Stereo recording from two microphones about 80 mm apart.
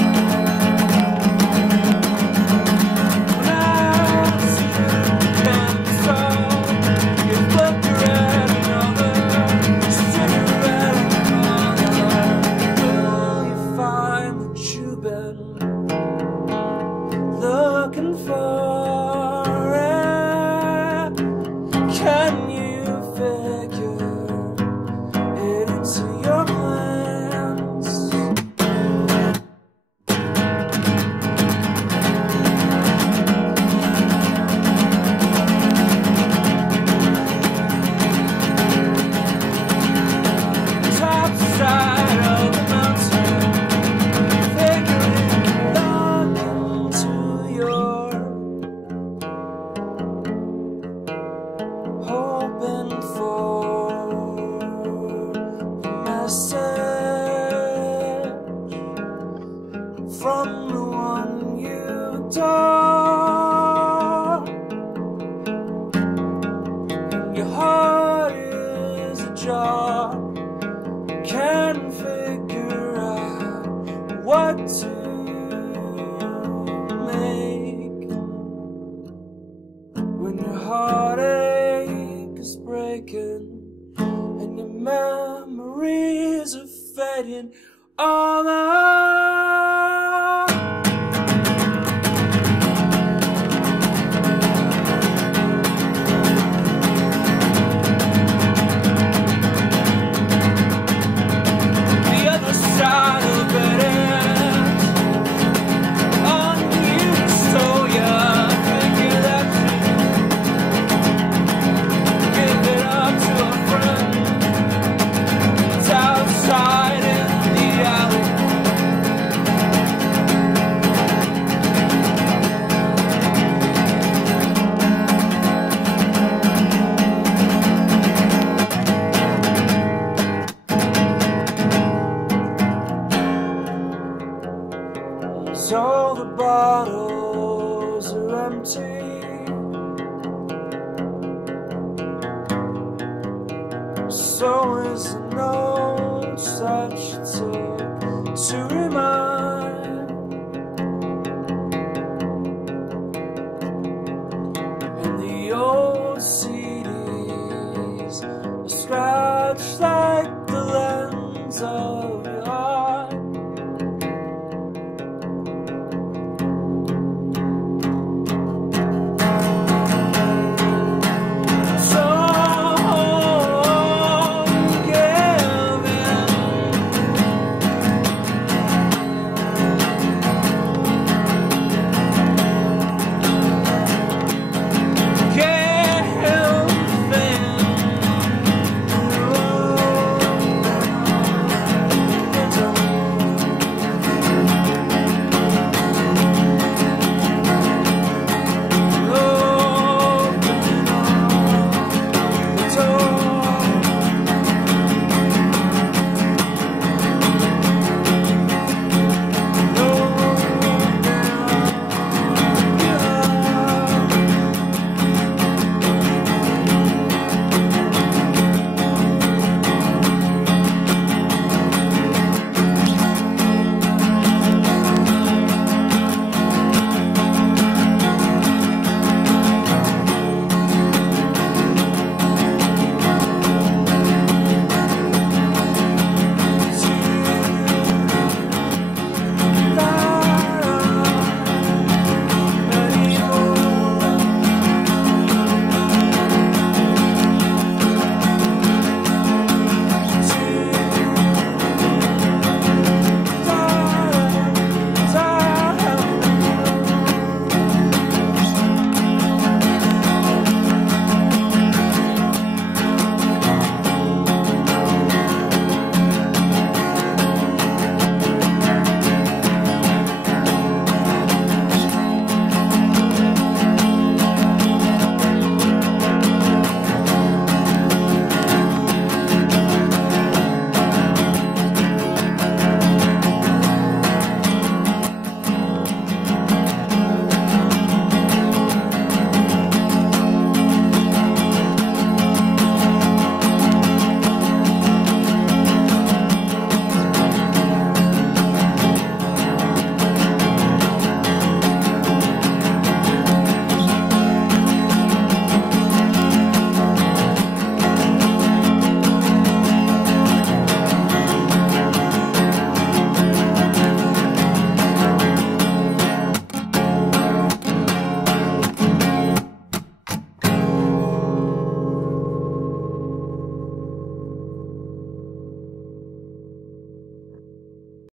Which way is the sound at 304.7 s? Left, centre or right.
Right.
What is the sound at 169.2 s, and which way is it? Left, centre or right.
Music, right.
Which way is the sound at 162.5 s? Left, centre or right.
Centre.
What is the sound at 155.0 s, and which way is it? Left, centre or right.
Music, right.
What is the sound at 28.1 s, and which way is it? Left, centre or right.
Music, centre.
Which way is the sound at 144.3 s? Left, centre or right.
Centre.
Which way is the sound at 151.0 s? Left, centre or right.
Centre.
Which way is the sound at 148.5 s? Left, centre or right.
Centre.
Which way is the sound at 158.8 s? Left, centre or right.
Centre.